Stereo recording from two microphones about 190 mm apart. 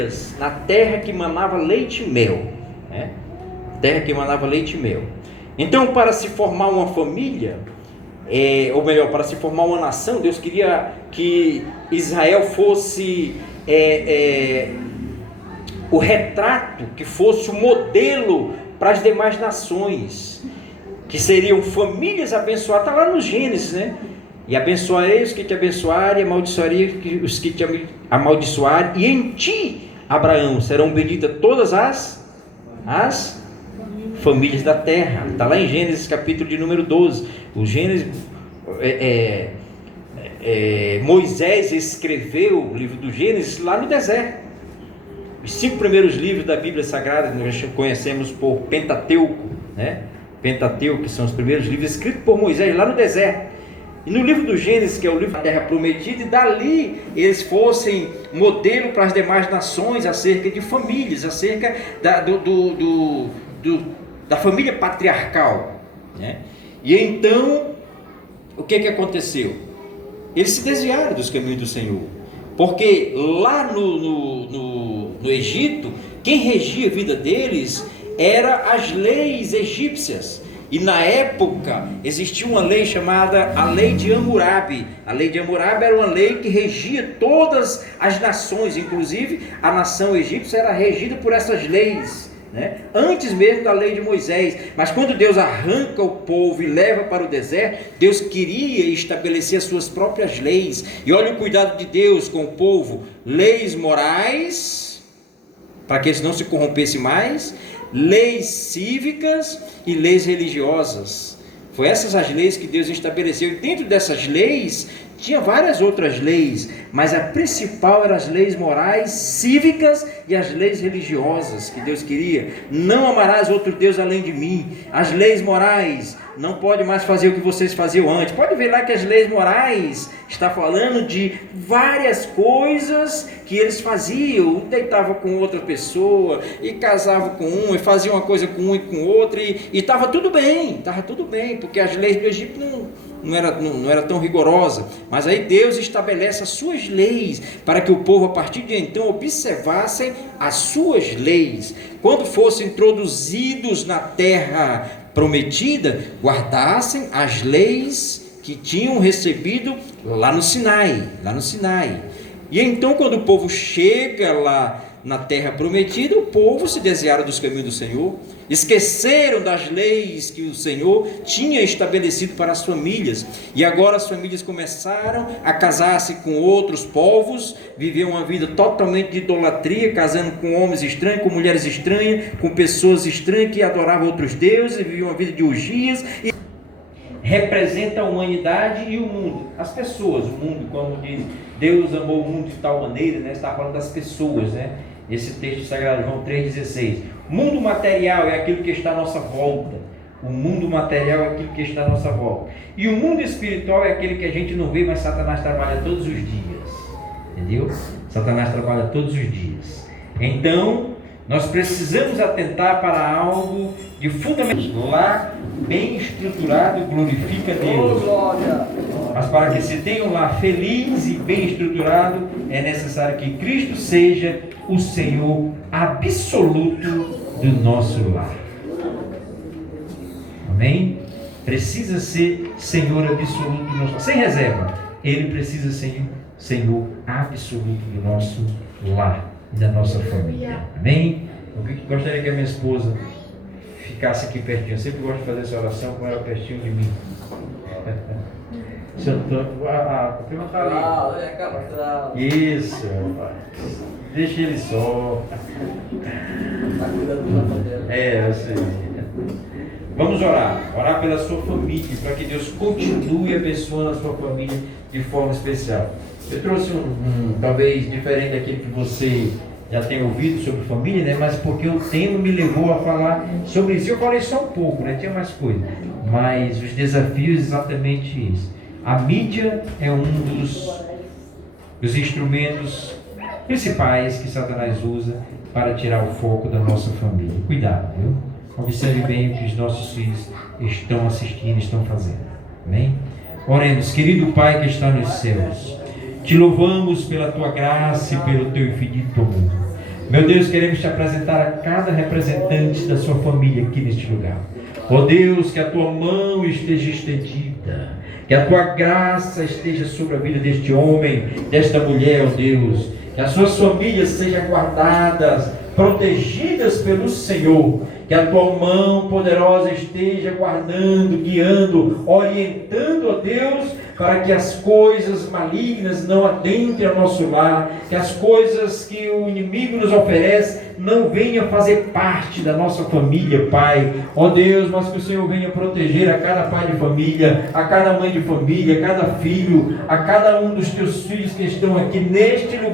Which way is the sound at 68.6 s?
45° left (ahead or behind).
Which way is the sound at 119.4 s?
55° left (ahead or behind).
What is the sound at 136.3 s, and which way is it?
A man's voice, 60° left (ahead or behind).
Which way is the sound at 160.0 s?
60° left (ahead or behind).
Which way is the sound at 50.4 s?
45° left (ahead or behind).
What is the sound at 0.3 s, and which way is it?
Speech, 35° left (ahead or behind).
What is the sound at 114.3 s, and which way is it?
A man's voice, 60° left (ahead or behind).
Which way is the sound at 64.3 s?
60° left (ahead or behind).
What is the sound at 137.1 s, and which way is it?
A man's voice, 60° left (ahead or behind).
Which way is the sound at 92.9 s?
55° left (ahead or behind).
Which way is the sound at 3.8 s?
35° left (ahead or behind).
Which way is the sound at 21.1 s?
35° left (ahead or behind).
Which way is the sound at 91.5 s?
55° left (ahead or behind).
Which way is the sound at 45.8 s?
35° left (ahead or behind).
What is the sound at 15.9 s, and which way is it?
Speech, 35° left (ahead or behind).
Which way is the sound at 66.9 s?
50° left (ahead or behind).